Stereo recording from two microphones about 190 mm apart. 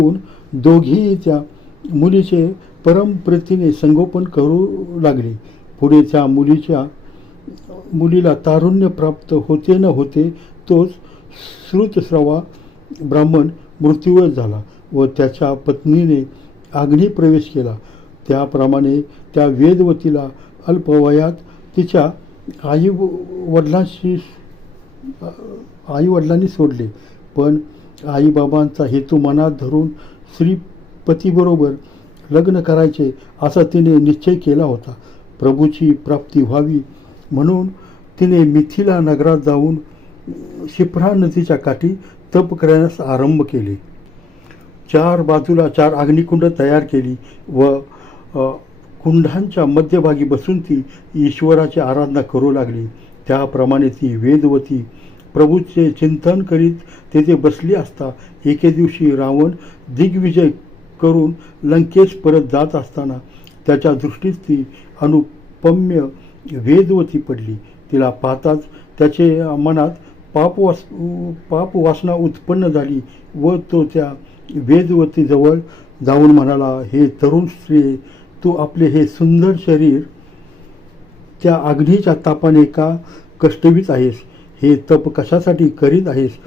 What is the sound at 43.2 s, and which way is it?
Speech, 15° left (ahead or behind).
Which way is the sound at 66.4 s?
10° left (ahead or behind).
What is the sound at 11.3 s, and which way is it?
A man's voice, 25° left (ahead or behind).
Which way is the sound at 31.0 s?
25° left (ahead or behind).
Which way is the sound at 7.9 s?
30° left (ahead or behind).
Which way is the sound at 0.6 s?
25° left (ahead or behind).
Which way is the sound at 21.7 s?
30° left (ahead or behind).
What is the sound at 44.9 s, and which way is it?
Speech, 10° left (ahead or behind).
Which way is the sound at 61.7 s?
15° left (ahead or behind).